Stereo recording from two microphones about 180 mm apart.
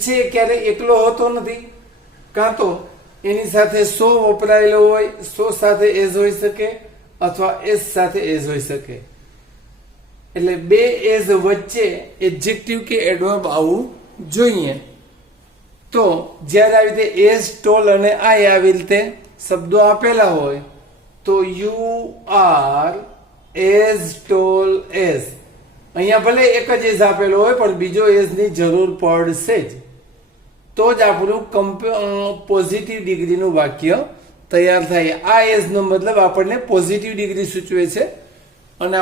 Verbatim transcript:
છે ક્યારે એકલો હોતો નથી, કાં તો એની સાથે સો વપરાયેલો હોય, સો સાથે એઝ હોઈ શકે અથવા એઝ સાથે એઝ હોઈ શકે. એટલે બે એઝ વચ્ચે એડજેક્ટિવ કે એડવર્બ આવવું જોઈએ. તો જ્યારે આવી રીતે એઝ, ટોલ અને આઈ આવી રીતે શબ્દો આપેલા હોય તો you are as toll as, અહીંયા ભલે એક જ એઝ આપેલો હોય પણ બીજો એઝ ની જરૂર પડશે જ, તો જ આપણું પોઝિટિવ ડિગ્રીનું વાક્ય તૈયાર થાય. આ એઝ નો મતલબ આપણને પોઝિટિવ ડિગ્રી સૂચવે છે અને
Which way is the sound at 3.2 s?
55° right (ahead or behind).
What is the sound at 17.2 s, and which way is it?
A man's voice, 50° right (ahead or behind).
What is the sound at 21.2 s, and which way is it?
Speech, 55° right (ahead or behind).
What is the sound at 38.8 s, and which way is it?
A man's voice, 35° right (ahead or behind).